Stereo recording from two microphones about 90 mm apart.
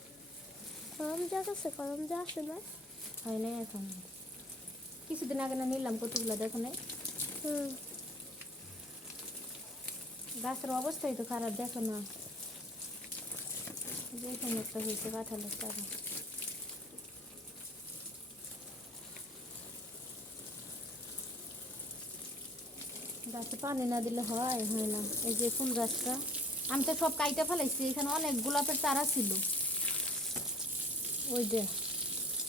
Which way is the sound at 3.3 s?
5° right (ahead or behind).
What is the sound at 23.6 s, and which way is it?
Speech, 35° right (ahead or behind).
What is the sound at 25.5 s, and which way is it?
Sizzle, 10° left (ahead or behind).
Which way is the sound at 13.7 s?
20° left (ahead or behind).